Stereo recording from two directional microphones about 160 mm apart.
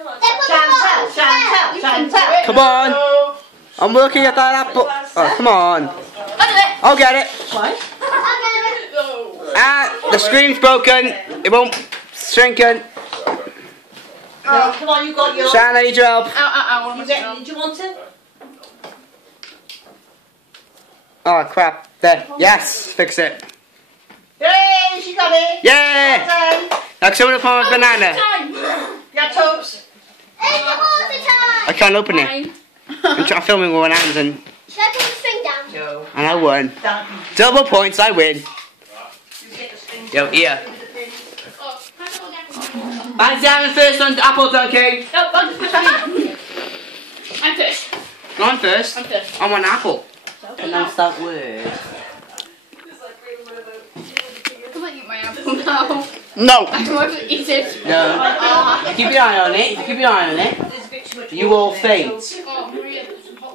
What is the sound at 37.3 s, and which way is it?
A man's voice, 20° right (ahead or behind).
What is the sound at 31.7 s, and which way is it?
Speech, centre (ahead or behind).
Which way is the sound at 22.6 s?
15° left (ahead or behind).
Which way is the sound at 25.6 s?
5° left (ahead or behind).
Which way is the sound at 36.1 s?
5° right (ahead or behind).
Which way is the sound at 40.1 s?
Centre (ahead or behind).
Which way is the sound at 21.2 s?
20° left (ahead or behind).